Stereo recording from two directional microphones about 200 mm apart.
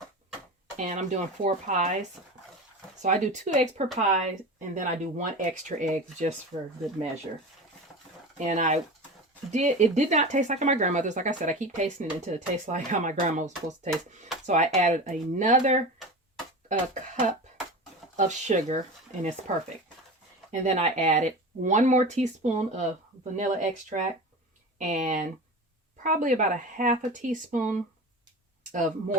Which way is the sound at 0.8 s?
35° right (ahead or behind).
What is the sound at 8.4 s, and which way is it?
Speech, 35° right (ahead or behind).